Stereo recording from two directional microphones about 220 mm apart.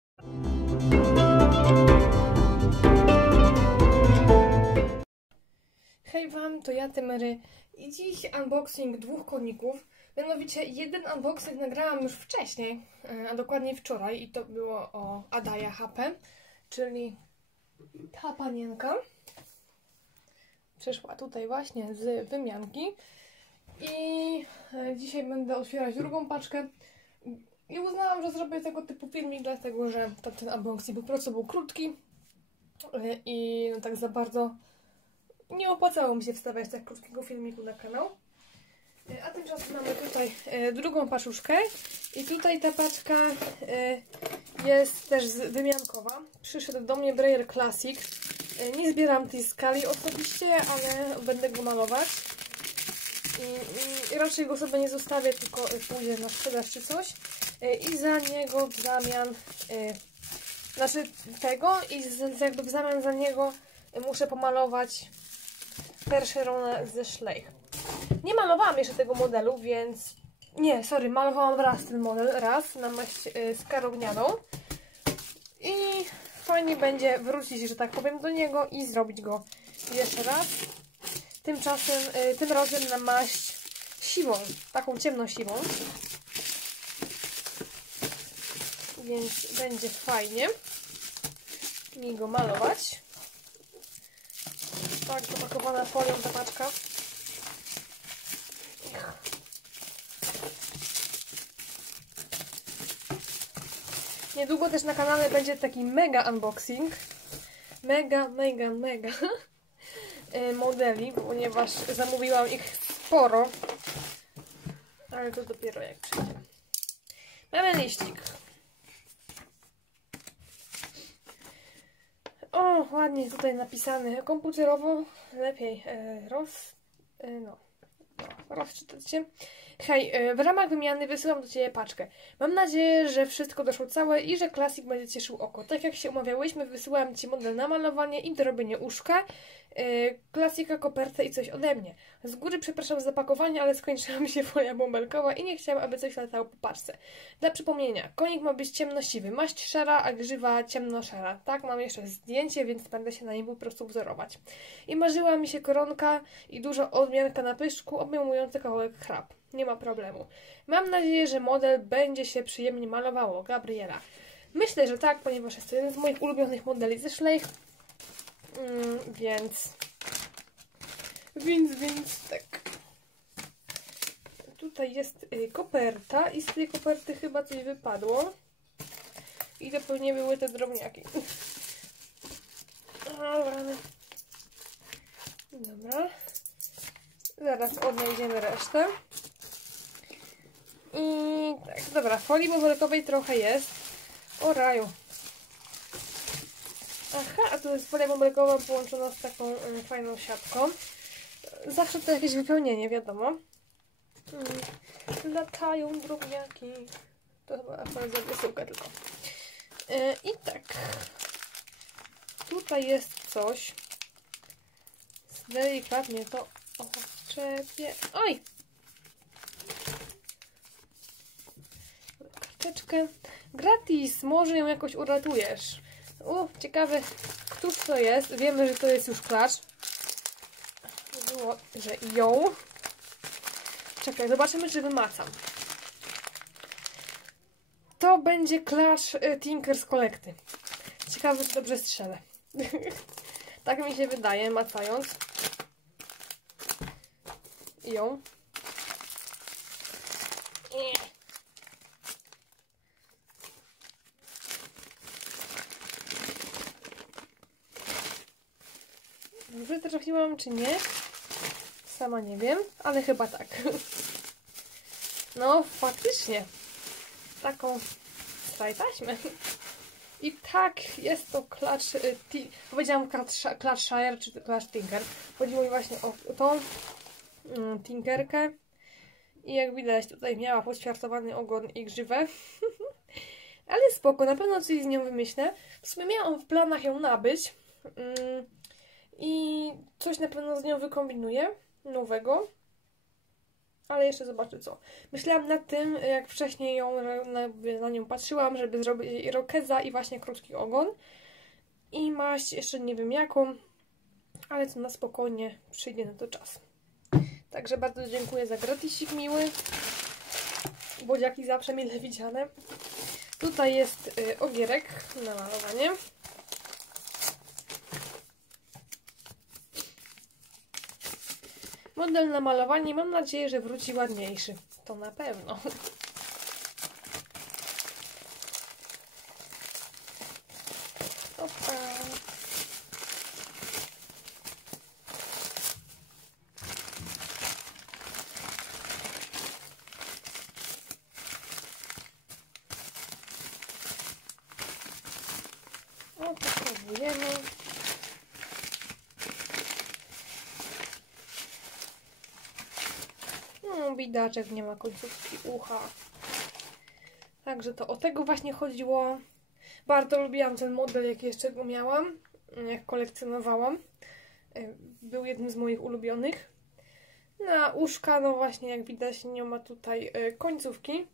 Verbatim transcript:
Hej wam, to ja Temery i dziś unboxing dwóch koników. Mianowicie jeden unboxing nagrałam już wcześniej, a dokładnie wczoraj, i to było o Adaja H P, czyli ta panienka. Przyszła tutaj właśnie z wymianki i dzisiaj będę otwierać drugą paczkę. I uznałam, że zrobię tego typu filmik, dlatego że to ten unboxing po prostu był krótki i no tak za bardzo nie opłacało mi się wstawiać tak krótkiego filmiku na kanał. A tymczasem mamy tutaj drugą paczuszkę i tutaj ta paczka jest też wymiankowa. Przyszedł do mnie Braille Classic. Nie zbieram tej skali osobiście, ale będę go malować. I, i raczej go sobie nie zostawię, tylko pójdzie na sprzedaż czy coś. I za niego w zamian, znaczy tego i z, jakby w zamian za niego muszę pomalować Percherona ze Schleich. Nie malowałam jeszcze tego modelu, więc... Nie, sorry, malowałam raz ten model, raz na maść skarognianą. I fajnie będzie wrócić, że tak powiem, do niego i zrobić go jeszcze raz. Tymczasem, tym razem na maść siwą, taką ciemno-siwą. Więc będzie fajnie mi go malować. Tak, zapakowana folią ta paczka. Niedługo też na kanale będzie taki mega unboxing. Mega, mega, mega modeli, ponieważ zamówiłam ich sporo. Ale to dopiero jak przyjdzie. Mamy liścik. O, ładnie tutaj napisane komputerowo. Lepiej e, roz... E, no, no, rozczytacie. Hej, e, w ramach wymiany wysyłam do Ciebie paczkę. Mam nadzieję, że wszystko doszło całe i że Classic będzie cieszył oko. Tak jak się umawiałyśmy, wysyłam Ci model na malowanie i do robienia uszka, e, Classica, kopertę i coś ode mnie. Z góry przepraszam za pakowanie, ale skończyła mi się folia bąbelkowa i nie chciałam, aby coś latało po paczce. Dla przypomnienia, konik ma być ciemno-siwy, maść szara, a grzywa ciemno-szara. Tak, mam jeszcze zdjęcie, więc będę się na nim po prostu wzorować. I marzyła mi się koronka i duża odmianka na pyszczku obejmująca kawałek chrap. Nie ma problemu. Mam nadzieję, że model będzie się przyjemnie malowało. Gabriela. Myślę, że tak, ponieważ jest to jeden z moich ulubionych modeli ze Schleich. Mm, więc... Więc, więc tak. Tutaj jest y, koperta i z tej koperty chyba coś wypadło. I to pewnie były te drobniaki. Dobra. Zaraz odnajdziemy resztę. I tak, dobra, folii bąbelkowej trochę jest. O raju. Aha, a to jest folia bąbelkowa połączona z taką y, fajną siatką. Zawsze to jakieś wypełnienie, wiadomo. Latają drobniaki. To chyba zawiasełka tylko. Yy, I tak. Tutaj jest coś. Delikatnie to odczepię. Oj! Karteczkę. Gratis! Może ją jakoś uratujesz. U, ciekawe, któż to jest. Wiemy, że to jest już klacz. Było, że ją. Czekaj, zobaczymy, czy wymacam. To będzie klacz Tinkers Collecty. Ciekawe, czy dobrze strzelę. Tak mi się wydaje, macając. Ją. Dobrze trafiłam, czy nie? Sama nie wiem, ale chyba tak. No, faktycznie. Taką staj taśmę. I tak, jest to klacz... Powiedziałam klacz Shire, czy klacz Tinker. Chodziło mi właśnie o tą mm, Tinkerkę. I jak widać, tutaj miała poćwiartowany ogon i grzywę. Ale spoko, na pewno coś z nią wymyślę. W sumie miałam w planach ją nabyć. Mm, I coś na pewno z nią wykombinuję. Nowego. Ale jeszcze zobaczę co. Myślałam nad tym, jak wcześniej ją, na, na nią patrzyłam, żeby zrobić irokeza i właśnie krótki ogon. I maść jeszcze nie wiem jaką, ale to na spokojnie przyjdzie na to czas. Także bardzo dziękuję za gratisik miły. Bodziaki zawsze mile widziane. Tutaj jest y, ogierek na malowanie. Model na malowanie. Mam nadzieję, że wróci ładniejszy. To na pewno. Opa. O, to próbujemy. No, bidaczek nie ma końcówki ucha. Także to o tego właśnie chodziło. Bardzo lubiłam ten model, jak jeszcze go miałam, jak kolekcjonowałam. Był jednym z moich ulubionych. Na uszka, no właśnie, jak widać, nie ma tutaj końcówki.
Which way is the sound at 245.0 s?
Centre (ahead or behind).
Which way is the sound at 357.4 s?
25° right (ahead or behind).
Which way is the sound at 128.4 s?
25° right (ahead or behind).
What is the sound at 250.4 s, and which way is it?
Crumpling, 20° right (ahead or behind).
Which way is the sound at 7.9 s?
35° right (ahead or behind).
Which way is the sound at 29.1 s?
30° right (ahead or behind).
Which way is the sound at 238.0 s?
25° right (ahead or behind).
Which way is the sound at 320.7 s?
Centre (ahead or behind).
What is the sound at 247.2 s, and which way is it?
Shuffling cards, 15° right (ahead or behind).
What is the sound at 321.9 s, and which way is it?
Speech, 25° right (ahead or behind).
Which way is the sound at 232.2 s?
20° right (ahead or behind).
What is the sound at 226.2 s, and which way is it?
Speech, 20° right (ahead or behind).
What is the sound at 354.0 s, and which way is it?
Speech, 25° right (ahead or behind).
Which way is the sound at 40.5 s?
30° right (ahead or behind).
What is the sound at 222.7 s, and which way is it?
Speech, 25° right (ahead or behind).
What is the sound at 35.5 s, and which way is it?
Speech, 30° right (ahead or behind).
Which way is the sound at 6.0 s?
25° right (ahead or behind).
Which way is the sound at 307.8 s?
20° right (ahead or behind).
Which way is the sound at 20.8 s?
20° right (ahead or behind).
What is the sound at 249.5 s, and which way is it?
Crumpling, 5° right (ahead or behind).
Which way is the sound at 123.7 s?
25° right (ahead or behind).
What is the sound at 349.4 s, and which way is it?
Crumpling, 5° left (ahead or behind).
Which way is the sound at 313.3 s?
5° left (ahead or behind).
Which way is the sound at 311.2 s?
30° right (ahead or behind).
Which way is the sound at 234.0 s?
20° right (ahead or behind).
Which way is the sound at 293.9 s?
30° right (ahead or behind).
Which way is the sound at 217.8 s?
25° right (ahead or behind).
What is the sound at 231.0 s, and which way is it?
Crumpling, 15° right (ahead or behind).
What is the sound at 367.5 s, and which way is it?
Speech, 30° right (ahead or behind).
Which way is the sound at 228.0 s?
25° right (ahead or behind).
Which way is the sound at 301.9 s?
25° right (ahead or behind).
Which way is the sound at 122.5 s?
25° right (ahead or behind).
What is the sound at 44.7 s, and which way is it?
Speech, 20° right (ahead or behind).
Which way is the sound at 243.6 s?
25° right (ahead or behind).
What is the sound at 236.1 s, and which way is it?
Crumpling, centre (ahead or behind).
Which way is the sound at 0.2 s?
Centre (ahead or behind).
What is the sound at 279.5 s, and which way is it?
A woman's voice, 25° right (ahead or behind).